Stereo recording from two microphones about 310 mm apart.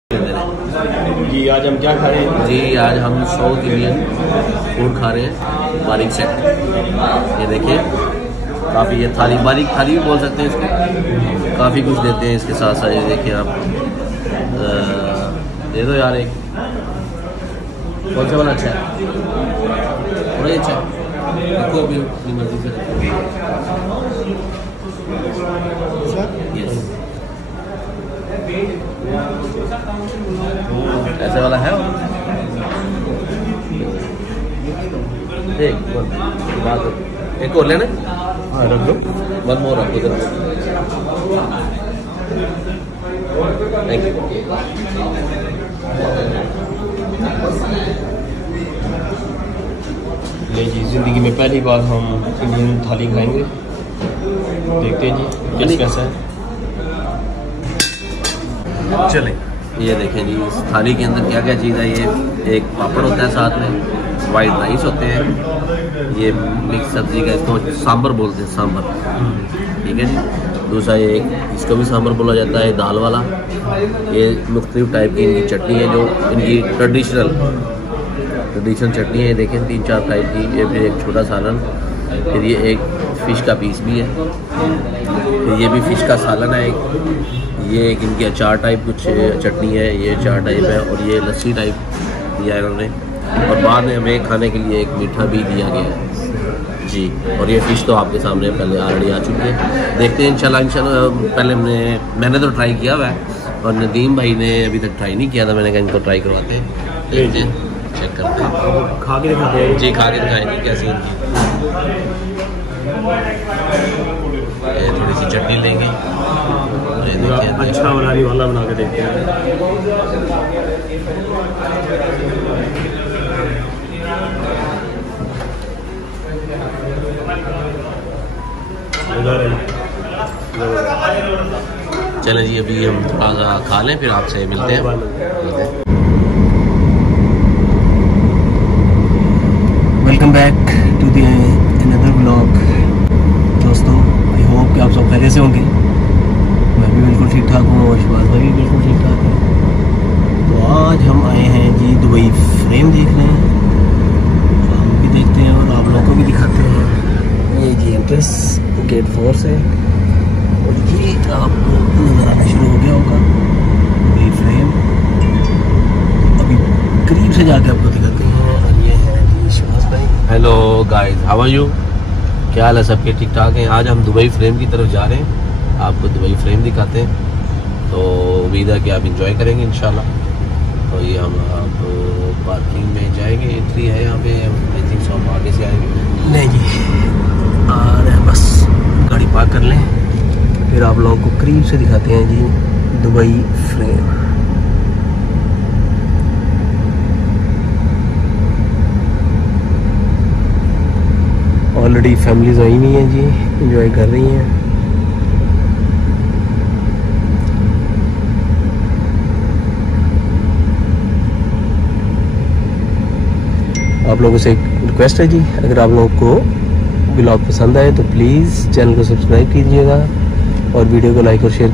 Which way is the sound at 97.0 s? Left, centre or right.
Centre.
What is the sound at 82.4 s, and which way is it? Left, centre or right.
Speech, centre.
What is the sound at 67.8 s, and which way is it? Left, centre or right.
Speech, centre.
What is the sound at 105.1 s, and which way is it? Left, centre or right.
Speech, right.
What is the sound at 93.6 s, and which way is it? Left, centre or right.
A man's voice, centre.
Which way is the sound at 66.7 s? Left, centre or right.
Centre.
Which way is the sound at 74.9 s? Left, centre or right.
Centre.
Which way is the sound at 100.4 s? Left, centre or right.
Centre.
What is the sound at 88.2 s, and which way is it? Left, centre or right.
Speech, centre.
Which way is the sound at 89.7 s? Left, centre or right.
Centre.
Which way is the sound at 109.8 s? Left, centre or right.
Centre.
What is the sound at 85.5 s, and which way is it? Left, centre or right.
Speech, centre.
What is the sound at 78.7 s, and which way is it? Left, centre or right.
Speech, centre.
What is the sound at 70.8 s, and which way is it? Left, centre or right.
Speech, centre.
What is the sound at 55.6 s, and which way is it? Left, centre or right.
Speech, centre.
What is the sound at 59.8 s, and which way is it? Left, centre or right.
Speech, centre.